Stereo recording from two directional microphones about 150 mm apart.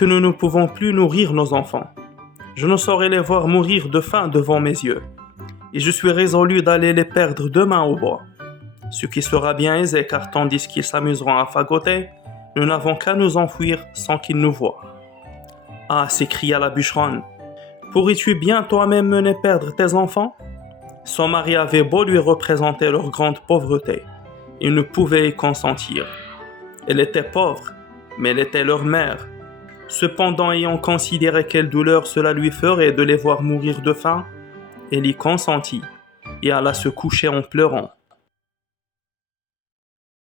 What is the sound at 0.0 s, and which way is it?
Speech, 30° left (ahead or behind).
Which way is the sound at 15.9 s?
30° left (ahead or behind).